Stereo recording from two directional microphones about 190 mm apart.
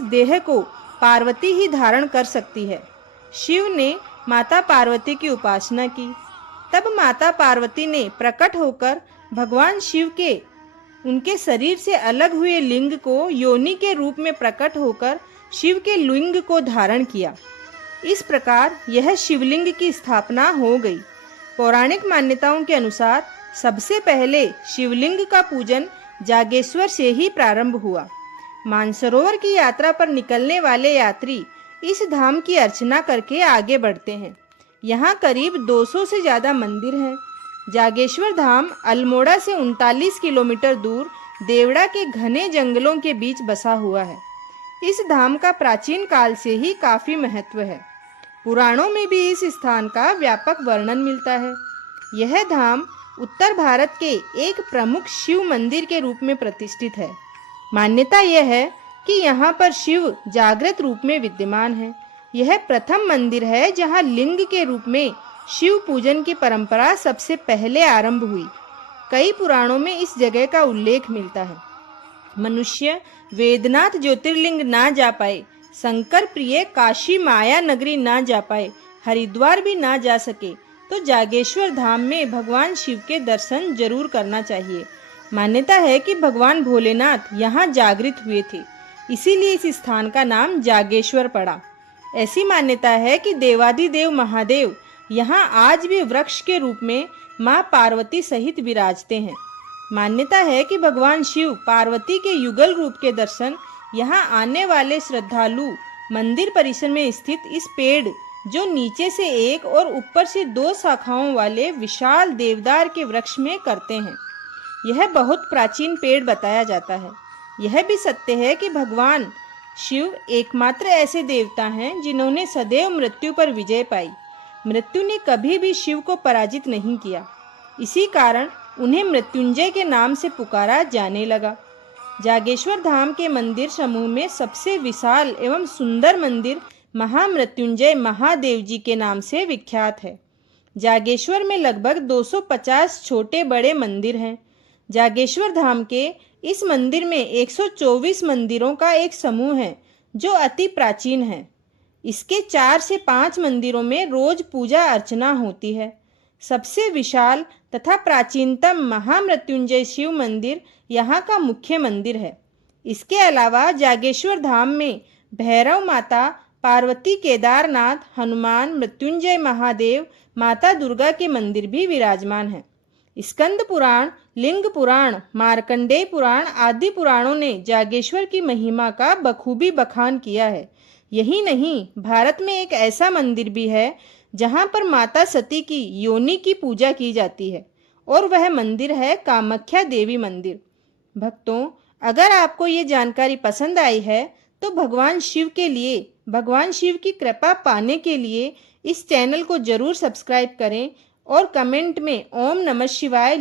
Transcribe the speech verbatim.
देह को पार्वती ही धारण कर सकती है। शिव ने माता पार्वती की उपासना की। तब माता पार्वती ने प्रकट होकर भगवान शिव के उनके शरीर से अलग हुए लिंग को योनि के रूप में प्रकट होकर शिव के लिंग को धारण किया। इस प्रकार यह शिवलिंग की स्थापना हो गई। पौराणिक मान्यताओं के अनुसार सबसे पहले शिवलिंग का पूजन जागेश्वर से ही प्रारंभ हुआ। मानसरोवर की यात्रा पर निकलने वाले यात्री इस धाम की अर्चना करके आगे बढ़ते हैं। यहाँ करीब दो सौ से ज़्यादा मंदिर हैं। जागेश्वर धाम अल्मोड़ा से उनतालीस किलोमीटर दूर देवड़ा के घने जंगलों के बीच बसा हुआ है। इस धाम का प्राचीन काल से ही काफ़ी महत्व है। पुराणों में भी इस स्थान का व्यापक वर्णन मिलता है। यह धाम उत्तर भारत के एक प्रमुख शिव मंदिर के रूप में प्रतिष्ठित है। मान्यता यह है कि यहाँ पर शिव जागृत रूप में विद्यमान है। यह प्रथम मंदिर है जहाँ लिंग के रूप में शिव पूजन की परंपरा सबसे पहले आरंभ हुई। कई पुराणों में इस जगह का उल्लेख मिलता है। मनुष्य वेदनाथ ज्योतिर्लिंग ना जा पाए, शंकर प्रिय काशी माया नगरी ना जा पाए, हरिद्वार भी ना जा सके तो जागेश्वर धाम में भगवान शिव के दर्शन जरूर करना चाहिए। मान्यता है कि भगवान भोलेनाथ यहाँ जागृत हुए थे, इसीलिए इस स्थान का नाम जागेश्वर पड़ा। ऐसी मान्यता है कि देवादिदेव महादेव यहाँ आज भी वृक्ष के रूप में माँ पार्वती सहित विराजते हैं। मान्यता है कि भगवान शिव पार्वती के युगल रूप के दर्शन यहाँ आने वाले श्रद्धालु मंदिर परिसर में स्थित इस पेड़ जो नीचे से एक और ऊपर से दो शाखाओं वाले विशाल देवदार के वृक्ष में करते हैं। यह बहुत प्राचीन पेड़ बताया जाता है। यह भी सत्य है कि भगवान शिव एकमात्र ऐसे देवता हैं जिन्होंने सदैव मृत्यु पर विजय पाई। मृत्यु ने कभी भी शिव को पराजित नहीं किया। इसी कारण उन्हें मृत्युंजय के नाम से पुकारा जाने लगा। जागेश्वर धाम के मंदिर समूह में सबसे विशाल एवं सुंदर मंदिर महामृत्युंजय महादेव जी के नाम से विख्यात है। जागेश्वर में लगभग दो सौ पचास छोटे बड़े मंदिर हैं। जागेश्वर धाम के इस मंदिर में एक सौ चौबीस मंदिरों का एक समूह है जो अति प्राचीन है। इसके चार से पाँच मंदिरों में रोज पूजा अर्चना होती है। सबसे विशाल तथा प्राचीनतम महामृत्युंजय शिव मंदिर यहाँ का मुख्य मंदिर है। इसके अलावा जागेश्वर धाम में भैरव माता, पार्वती, केदारनाथ, हनुमान, मृत्युंजय महादेव, माता दुर्गा के मंदिर भी विराजमान हैं। स्कंद पुराण, लिंग पुराण, मार्कंडेय पुराण आदि पुराणों ने जागेश्वर की महिमा का बखूबी बखान किया है। यही नहीं, भारत में एक ऐसा मंदिर भी है जहाँ पर माता सती की योनि की पूजा की जाती है और वह मंदिर है कामाख्या देवी मंदिर। भक्तों, अगर आपको ये जानकारी पसंद आई है तो भगवान शिव के लिए, भगवान शिव की कृपा पाने के लिए इस चैनल को जरूर सब्सक्राइब करें और कमेंट में ओम नमः शिवाय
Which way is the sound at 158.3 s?
35° right (ahead or behind).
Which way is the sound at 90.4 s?
40° right (ahead or behind).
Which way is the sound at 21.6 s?
50° right (ahead or behind).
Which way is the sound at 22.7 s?
45° right (ahead or behind).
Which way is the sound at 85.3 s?
40° right (ahead or behind).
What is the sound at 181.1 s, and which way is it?
A woman's voice, 40° right (ahead or behind).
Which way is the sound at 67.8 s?
45° right (ahead or behind).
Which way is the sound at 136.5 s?
25° right (ahead or behind).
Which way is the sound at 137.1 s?
35° right (ahead or behind).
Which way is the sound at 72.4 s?
40° right (ahead or behind).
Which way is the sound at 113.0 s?
40° right (ahead or behind).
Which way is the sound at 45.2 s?
45° right (ahead or behind).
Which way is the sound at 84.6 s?
15° right (ahead or behind).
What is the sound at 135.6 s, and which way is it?
A woman's voice, 35° right (ahead or behind).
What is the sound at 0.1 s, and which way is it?
A woman's voice, 50° right (ahead or behind).